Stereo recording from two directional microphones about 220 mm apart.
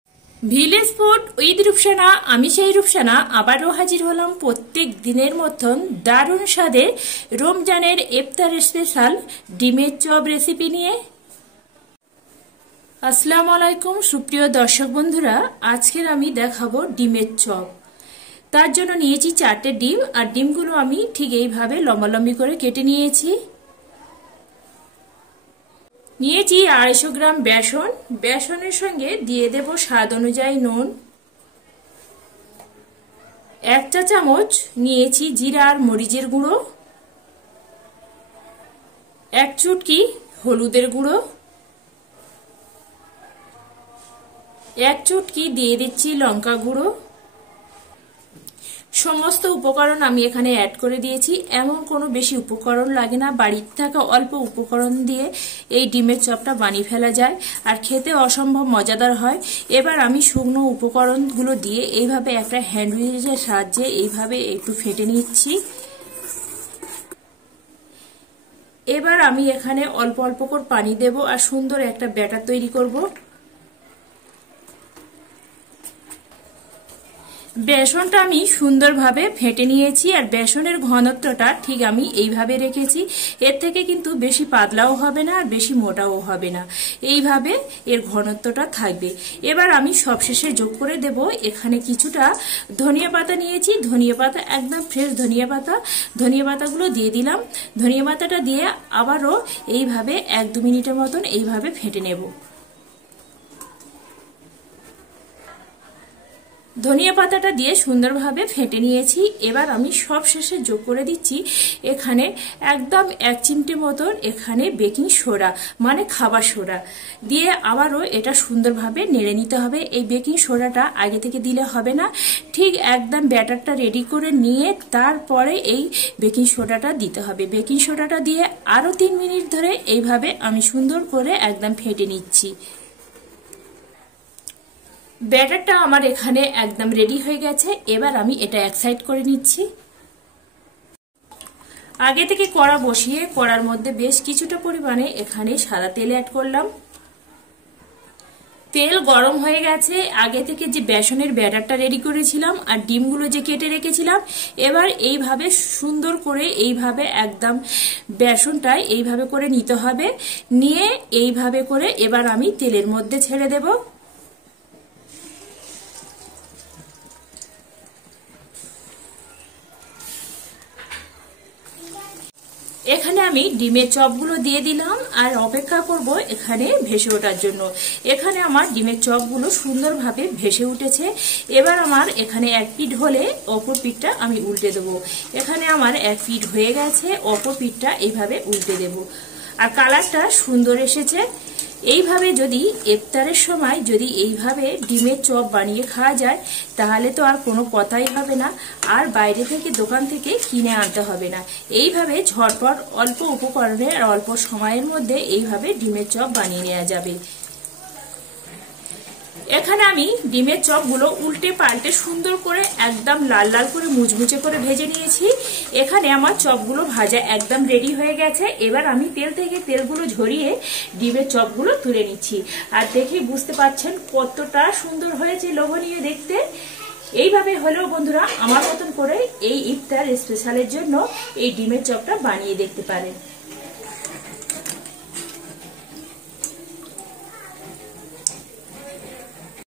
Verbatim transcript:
Village food with Rupsana. আমি সেই রূপসানা আবারও হাজির হলাম প্রত্যেক দিনের মতন দারুণ স্বাদের রমজানের ইফতার স্পেশাল ডিমের চপ রেসিপি নিয়ে। আসসালামু আলাইকুম সুপ্রিয় দর্শক বন্ধুরা, আজকের আমি দেখাবো ডিমের চপ। তার জন্য নিয়েছি চারটে ডিম, আর ডিমগুলো আমি ঠিক এইভাবে লম্বালম্বি করে কেটে নিয়েছি। নিয়েছি আড়াইশো গ্রাম বেসন, বেসনের সঙ্গে দিয়ে দেব স্বাদ অনুযায়ী নুন, এক চা চামচ নিয়েছি জিরা আর মরিচের গুঁড়ো, এক চুটকি হলুদের গুঁড়ো, এক চুটকি দিয়ে দিচ্ছি লঙ্কা গুঁড়ো। সমস্ত উপকরণ আমি এখানে অ্যাড করে দিয়েছি। এমন কোনো বেশি উপকরণ লাগে না, বাড়িতে থাকা অল্প উপকরণ দিয়ে এই ডিমের চপটা বানিয়ে ফেলা যায়, আর খেতে অসম্ভব মজাদার হয়। এবার আমি শুকনো উপকরণগুলো দিয়ে এইভাবে একটা হ্যান্ড উইচের সাহায্যে এইভাবে একটু ফেটে নিচ্ছি। এবার আমি এখানে অল্প অল্প করে পানি দেব আর সুন্দর একটা ব্যাটার তৈরি করব। বেসনটা আমি সুন্দরভাবে ফেটে নিয়েছি, আর বেসনের ঘনত্বটা ঠিক আমি এইভাবে রেখেছি। এর থেকে কিন্তু বেশি পাতলাও হবে না আর বেশি মোটাও হবে না, এইভাবে এর ঘনত্বটা থাকবে। এবার আমি সবশেষে যোগ করে দেব এখানে কিছুটা ধনিয়া পাতা নিয়েছি। ধনিয়া পাতা একদম ফ্রেশ ধনিয়া পাতা, ধনিয়া পাতাগুলো দিয়ে দিলাম। ধনিয়া পাতাটা দিয়ে আবারও এইভাবে এক দু মিনিটের মতন এইভাবে ফেটে নেব। ধনিয়া পাতাটা দিয়ে সুন্দরভাবে ফেটে নিয়েছি। এবার আমি সব শেষে যোগ করে দিচ্ছি এখানে একদম এক চিমটে মতন এখানে বেকিং সোডা মানে খাবার সোডা দিয়ে আবারও এটা সুন্দরভাবে নেড়ে নিতে হবে। এই বেকিং সোডাটা আগে থেকে দিলে হবে না, ঠিক একদম ব্যাটারটা রেডি করে নিয়ে তারপরে এই বেকিং সোডাটা দিতে হবে। বেকিং সোডাটা দিয়ে আরো তিন মিনিট ধরে এইভাবে আমি সুন্দর করে একদম ফেটে নিচ্ছি। ব্যাটারটা আমার এখানে একদম রেডি হয়ে গেছে। এবার আমি এটা এক সাইড করে নিচ্ছি। আগে থেকে কড়া বসিয়ে কড়ার মধ্যে বেশ কিছুটা পরিমাণে এখানে সাদা তেল অ্যাড করলাম। তেল গরম হয়ে গেছে। আগে থেকে যে বেসনের ব্যাটারটা রেডি করেছিলাম আর ডিমগুলো যে কেটে রেখেছিলাম, এবার এইভাবে সুন্দর করে এইভাবে একদম বেসনটা এইভাবে করে নিতে হবে। নিয়ে এইভাবে করে এবার আমি তেলের মধ্যে ছেড়ে দেব। এখানে আমি ডিমের চপগুলো দিয়ে দিলাম আর অপেক্ষা করব এখানে ভেসে ওঠার জন্য। এখানে আমার ডিমের চপগুলো সুন্দরভাবে ভেসে উঠেছে। এবার আমার এখানে এক পিঠ হলে অপর পিঠটা আমি উল্টে দেব। এখানে আমার এক পিঠ হয়ে গেছে, অপর পিঠটা এইভাবে উল্টে দেব। আর কালারটা সুন্দর এসেছে। এইভাবে যদি ইফতারের সময় যদি এইভাবে ডিমের চপ বানিয়ে খাওয়া যায় তাহলে তো আর কোনো কথাই হবে না, আর বাইরে থেকে দোকান থেকে কিনে আনতে হবে না। এইভাবে ঝটপট অল্প উপকরণে আর অল্প সময়ের মধ্যে এইভাবে ডিমের চপ বানিয়ে নেওয়া যাবে। এখানে আমি ডিমের চপগুলো উল্টে পাল্টে সুন্দর করে একদম লাল লাল করে মুচমুচে করে ভেজে নিয়েছি। এখানে আমার চপগুলো ভাজা একদম রেডি হয়ে গেছে। এবার আমি তেল থেকে তেলগুলো ঝরিয়ে ডিমের চপগুলো তুলে নিচ্ছি। আর দেখে বুঝতে পারছেন কতটা সুন্দর হয়েছে, লোভনীয় দেখতে। এইভাবে হলেও বন্ধুরা আমার মতন করে এই ইফতার স্পেশালের জন্য এই ডিমের চপটা বানিয়ে দেখতে পারেন।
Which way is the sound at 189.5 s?
55° right (ahead or behind).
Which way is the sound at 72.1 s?
55° right (ahead or behind).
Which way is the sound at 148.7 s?
55° right (ahead or behind).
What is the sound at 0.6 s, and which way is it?
A woman's voice, 55° right (ahead or behind).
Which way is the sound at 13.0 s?
55° right (ahead or behind).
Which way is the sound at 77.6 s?
55° right (ahead or behind).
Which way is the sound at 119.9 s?
55° right (ahead or behind).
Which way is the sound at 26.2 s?
55° right (ahead or behind).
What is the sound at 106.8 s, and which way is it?
A woman's voice, 55° right (ahead or behind).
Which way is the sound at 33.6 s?
55° right (ahead or behind).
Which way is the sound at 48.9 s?
55° right (ahead or behind).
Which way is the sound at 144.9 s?
55° right (ahead or behind).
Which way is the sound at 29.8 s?
50° right (ahead or behind).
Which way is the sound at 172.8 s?
55° right (ahead or behind).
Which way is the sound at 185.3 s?
55° right (ahead or behind).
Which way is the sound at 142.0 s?
60° right (ahead or behind).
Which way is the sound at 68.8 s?
55° right (ahead or behind).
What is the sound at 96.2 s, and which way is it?
A woman's voice, 55° right (ahead or behind).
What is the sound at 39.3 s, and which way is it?
A woman's voice, 55° right (ahead or behind).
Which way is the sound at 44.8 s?
55° right (ahead or behind).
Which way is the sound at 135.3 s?
55° right (ahead or behind).